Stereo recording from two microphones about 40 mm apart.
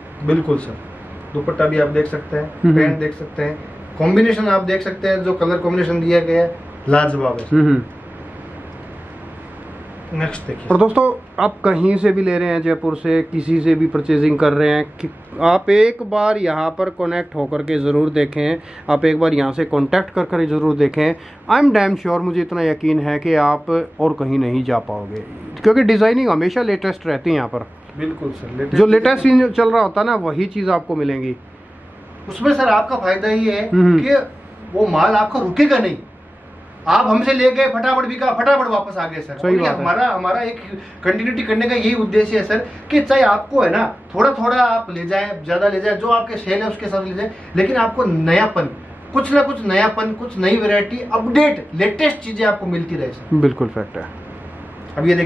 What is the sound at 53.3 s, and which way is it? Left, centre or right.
Speech, left.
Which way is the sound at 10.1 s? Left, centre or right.
Left.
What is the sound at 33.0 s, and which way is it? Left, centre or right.
Speech, centre.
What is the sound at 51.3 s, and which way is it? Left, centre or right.
Speech, left.